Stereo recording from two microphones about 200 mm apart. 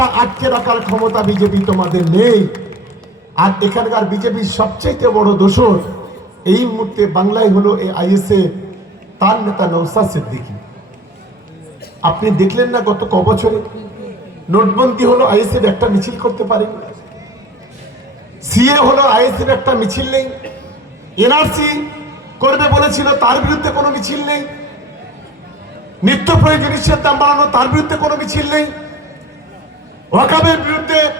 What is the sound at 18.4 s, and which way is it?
A man's voice, 15° right (ahead or behind).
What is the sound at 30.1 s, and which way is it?
A man's voice, 15° right (ahead or behind).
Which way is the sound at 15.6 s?
15° right (ahead or behind).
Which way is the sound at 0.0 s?
15° right (ahead or behind).